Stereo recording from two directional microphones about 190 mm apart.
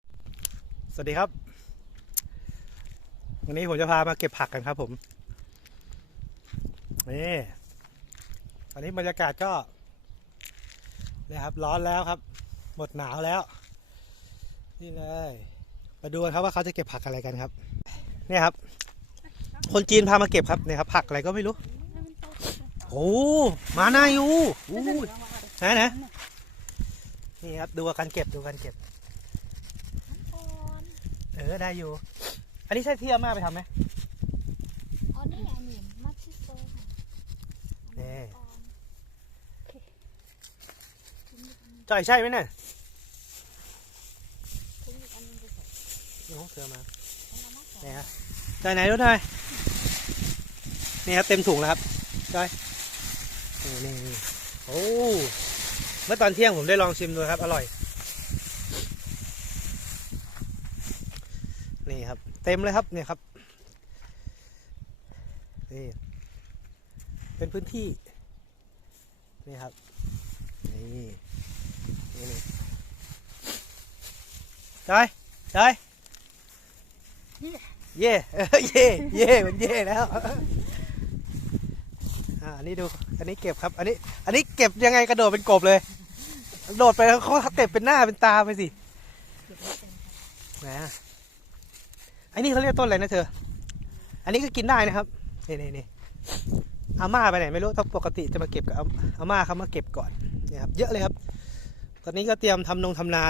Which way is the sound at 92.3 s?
10° right (ahead or behind).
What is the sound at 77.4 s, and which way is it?
Speech, 15° right (ahead or behind).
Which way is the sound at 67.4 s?
15° left (ahead or behind).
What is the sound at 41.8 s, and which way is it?
Speech, 10° left (ahead or behind).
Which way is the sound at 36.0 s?
30° left (ahead or behind).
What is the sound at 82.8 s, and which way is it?
Speech, 20° left (ahead or behind).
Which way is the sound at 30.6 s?
35° left (ahead or behind).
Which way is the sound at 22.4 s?
10° right (ahead or behind).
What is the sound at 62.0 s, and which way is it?
Speech, 5° left (ahead or behind).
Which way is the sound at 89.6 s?
10° right (ahead or behind).